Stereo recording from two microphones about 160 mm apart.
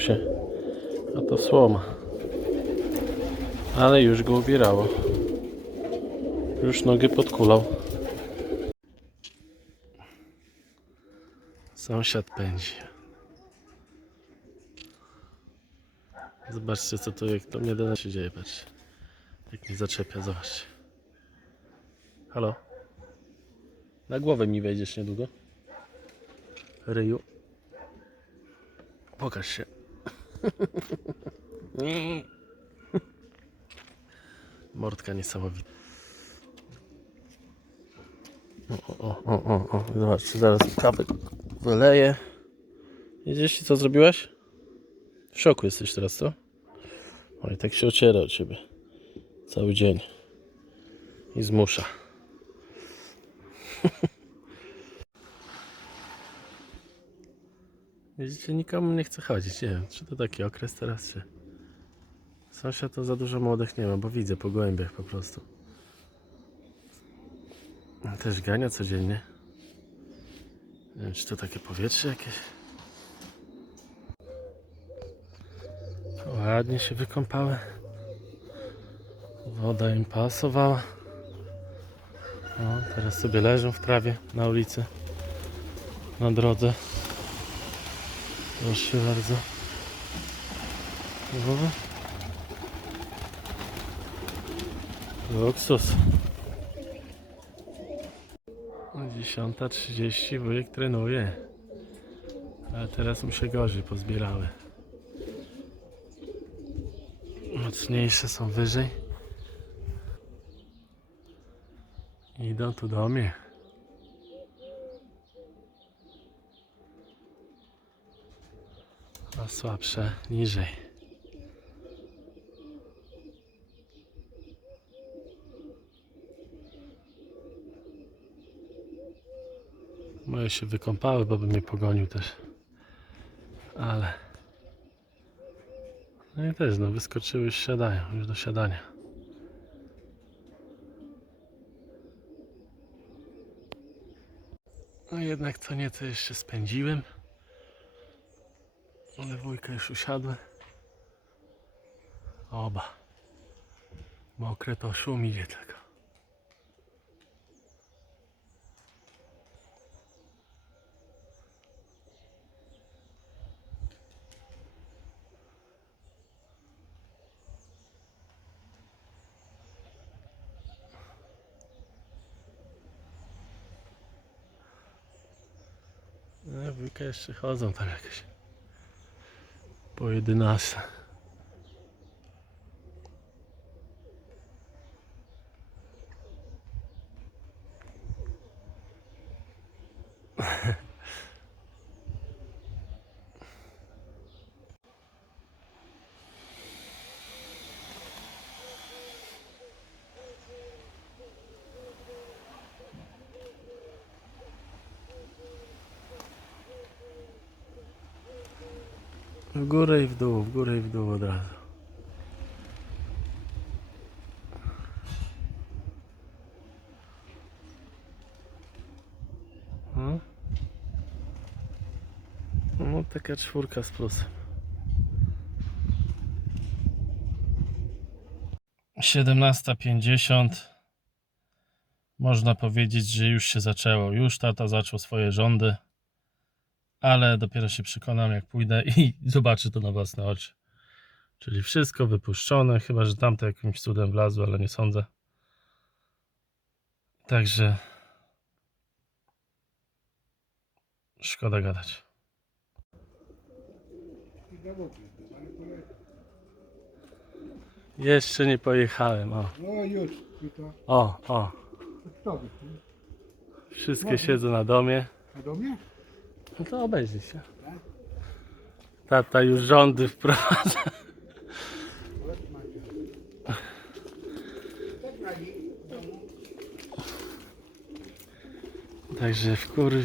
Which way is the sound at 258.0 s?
5° left (ahead or behind).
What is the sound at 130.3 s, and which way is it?
Speech, centre (ahead or behind).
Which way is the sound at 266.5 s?
25° left (ahead or behind).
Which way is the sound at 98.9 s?
10° left (ahead or behind).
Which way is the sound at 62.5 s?
10° left (ahead or behind).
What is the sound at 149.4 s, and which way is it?
Speech, 15° left (ahead or behind).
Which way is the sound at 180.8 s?
20° left (ahead or behind).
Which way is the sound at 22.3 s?
15° right (ahead or behind).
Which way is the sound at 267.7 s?
40° left (ahead or behind).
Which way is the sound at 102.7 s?
10° left (ahead or behind).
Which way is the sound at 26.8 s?
20° right (ahead or behind).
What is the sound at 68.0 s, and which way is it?
Speech, 15° left (ahead or behind).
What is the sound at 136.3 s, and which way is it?
Speech, centre (ahead or behind).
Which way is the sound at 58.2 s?
10° left (ahead or behind).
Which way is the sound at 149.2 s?
Centre (ahead or behind).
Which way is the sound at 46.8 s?
10° left (ahead or behind).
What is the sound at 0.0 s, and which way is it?
Speech, centre (ahead or behind).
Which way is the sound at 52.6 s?
15° left (ahead or behind).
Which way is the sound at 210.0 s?
20° left (ahead or behind).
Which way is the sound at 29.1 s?
5° right (ahead or behind).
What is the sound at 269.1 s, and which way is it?
Speech, 10° left (ahead or behind).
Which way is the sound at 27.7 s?
85° left.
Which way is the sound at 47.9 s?
40° left (ahead or behind).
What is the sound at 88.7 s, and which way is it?
Speech, 10° left (ahead or behind).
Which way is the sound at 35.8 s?
15° left (ahead or behind).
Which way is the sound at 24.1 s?
5° left (ahead or behind).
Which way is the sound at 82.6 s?
20° left (ahead or behind).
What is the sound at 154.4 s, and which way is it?
Speech, 10° left (ahead or behind).